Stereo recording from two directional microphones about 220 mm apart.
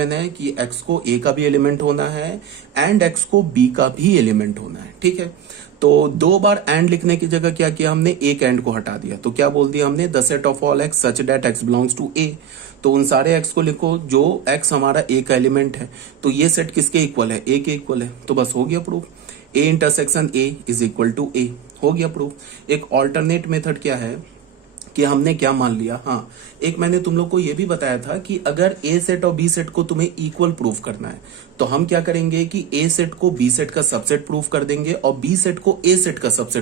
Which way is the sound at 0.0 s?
50° right (ahead or behind).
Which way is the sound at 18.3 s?
50° right (ahead or behind).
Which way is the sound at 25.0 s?
50° right (ahead or behind).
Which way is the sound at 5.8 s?
50° right (ahead or behind).